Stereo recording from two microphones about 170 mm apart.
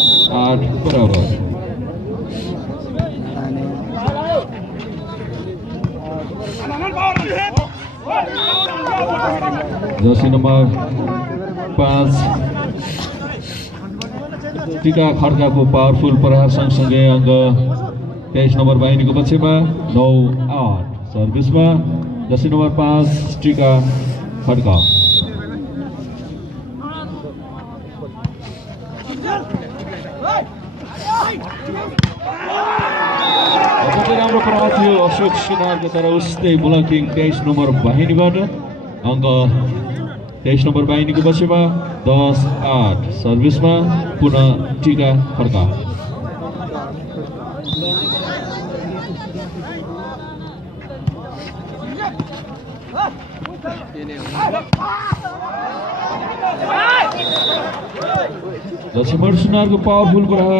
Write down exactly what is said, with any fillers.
आठ बराबर। Jersey number पाँच टीका खड्काको पावरफुल प्रहार सँगसँगै अङ्क तेइस नम्बर बाहिनीको पक्षमा नौ आठ। सर्भिसमा जर्सी नम्बर पाँच टीका खड्का। राम्रो प्रहार थियो अशोक सुनारको, तर उस्तै ब्लकिङ तेइस नम्बर बाहिनीबाट अङ्क तेइस नम्बर बाहिनीको पक्षमा दस आठ। सर्भिसमा पुनः टीका खड्का। जर्सी नम्बर सुनारको पावरफुल प्रहार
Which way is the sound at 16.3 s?
30° right (ahead or behind).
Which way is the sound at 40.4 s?
40° right (ahead or behind).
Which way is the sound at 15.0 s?
45° right (ahead or behind).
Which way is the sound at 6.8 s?
5° left (ahead or behind).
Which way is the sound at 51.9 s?
30° right (ahead or behind).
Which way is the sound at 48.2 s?
25° left (ahead or behind).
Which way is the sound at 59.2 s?
40° right (ahead or behind).